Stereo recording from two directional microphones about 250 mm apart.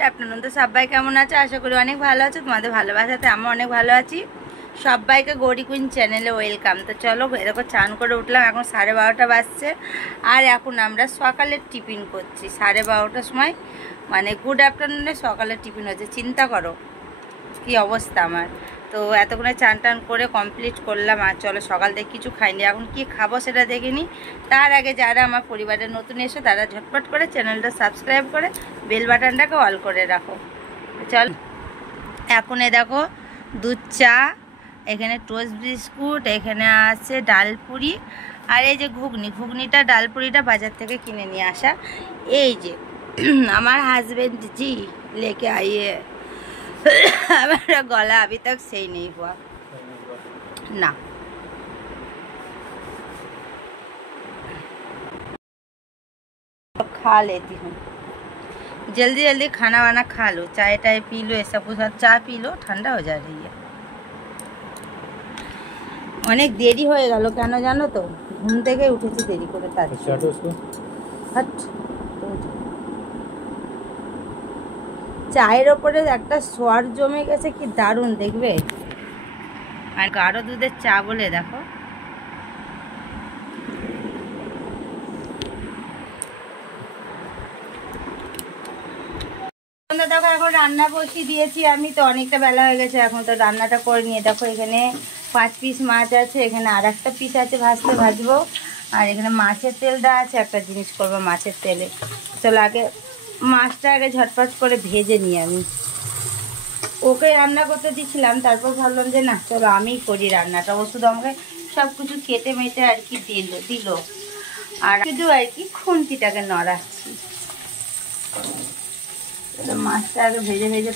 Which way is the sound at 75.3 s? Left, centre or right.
Centre.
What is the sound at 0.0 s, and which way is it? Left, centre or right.
A woman's voice, centre.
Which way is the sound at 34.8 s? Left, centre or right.
Right.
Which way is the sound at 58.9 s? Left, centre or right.
Centre.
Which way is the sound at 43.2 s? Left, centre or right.
Right.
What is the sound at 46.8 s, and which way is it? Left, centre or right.
Speech, centre.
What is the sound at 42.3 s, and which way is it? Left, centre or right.
Speech, centre.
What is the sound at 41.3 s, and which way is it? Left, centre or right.
Speech, right.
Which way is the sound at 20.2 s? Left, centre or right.
Centre.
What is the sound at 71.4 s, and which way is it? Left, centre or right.
A woman's voice, centre.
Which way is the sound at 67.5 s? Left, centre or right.
Centre.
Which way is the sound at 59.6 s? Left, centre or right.
Centre.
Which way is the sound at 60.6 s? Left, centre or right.
Centre.